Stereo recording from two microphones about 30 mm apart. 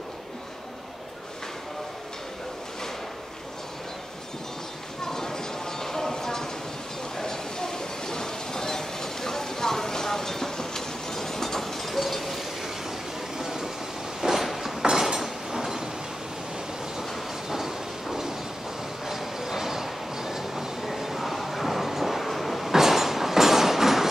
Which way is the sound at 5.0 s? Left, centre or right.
Centre.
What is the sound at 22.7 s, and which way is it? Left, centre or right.
Train, centre.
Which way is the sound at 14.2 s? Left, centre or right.
Centre.